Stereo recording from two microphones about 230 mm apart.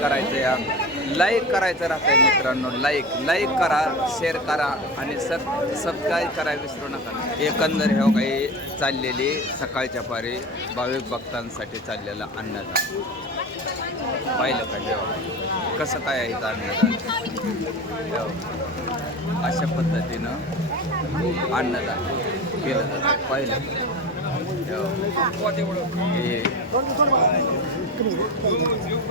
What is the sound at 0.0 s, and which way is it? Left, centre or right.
Speech, centre.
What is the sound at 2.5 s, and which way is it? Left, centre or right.
Speech, centre.